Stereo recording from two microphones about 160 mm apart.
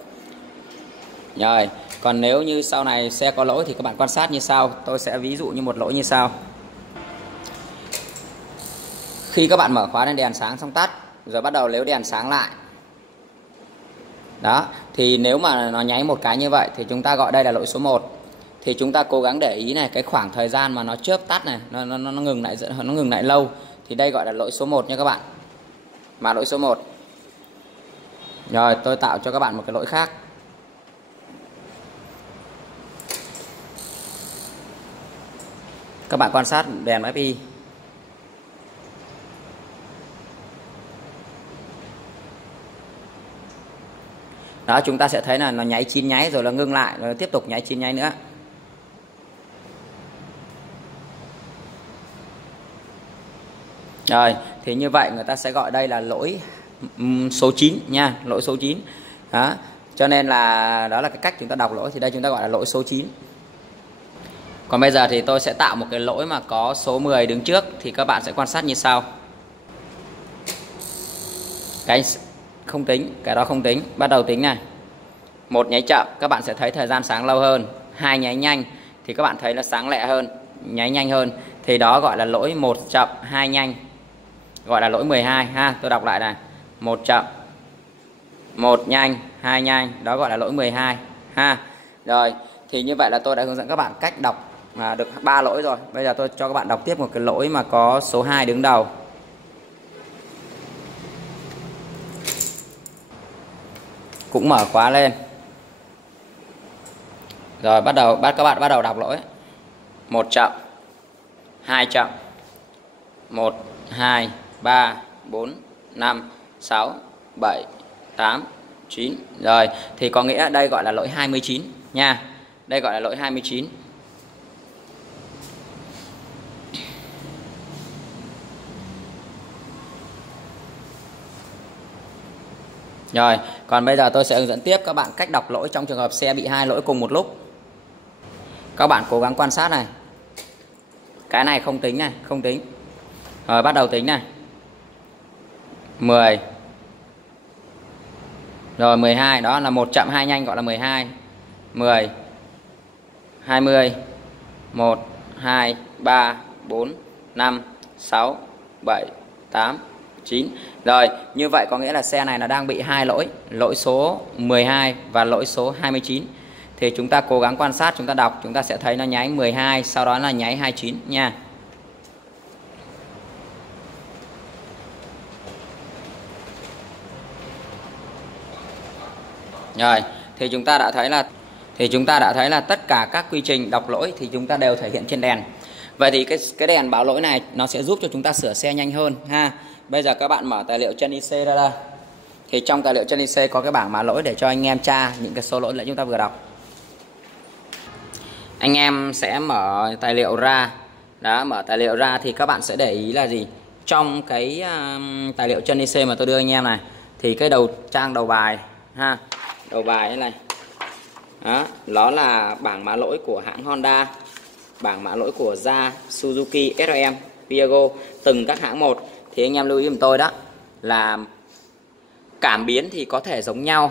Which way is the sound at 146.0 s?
10° right (ahead or behind).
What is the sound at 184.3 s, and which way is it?
Speech, 15° right (ahead or behind).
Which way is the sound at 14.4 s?
20° right (ahead or behind).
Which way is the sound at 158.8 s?
5° right (ahead or behind).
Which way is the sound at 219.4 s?
30° left (ahead or behind).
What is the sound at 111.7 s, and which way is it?
A man's voice, 5° right (ahead or behind).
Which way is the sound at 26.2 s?
25° right (ahead or behind).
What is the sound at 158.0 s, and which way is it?
Speech, 5° right (ahead or behind).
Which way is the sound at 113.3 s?
Centre (ahead or behind).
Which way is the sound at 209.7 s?
50° left (ahead or behind).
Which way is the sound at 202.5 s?
30° left (ahead or behind).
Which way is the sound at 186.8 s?
45° right (ahead or behind).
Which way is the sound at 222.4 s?
5° left (ahead or behind).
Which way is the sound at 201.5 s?
10° left (ahead or behind).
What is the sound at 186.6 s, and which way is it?
Speech, 25° right (ahead or behind).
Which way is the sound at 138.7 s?
10° right (ahead or behind).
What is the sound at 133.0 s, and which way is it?
Speech, 10° right (ahead or behind).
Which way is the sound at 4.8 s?
20° right (ahead or behind).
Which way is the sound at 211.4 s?
50° left (ahead or behind).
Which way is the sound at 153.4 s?
5° right (ahead or behind).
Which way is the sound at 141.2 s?
10° right (ahead or behind).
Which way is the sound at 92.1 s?
25° right (ahead or behind).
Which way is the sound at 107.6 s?
Centre (ahead or behind).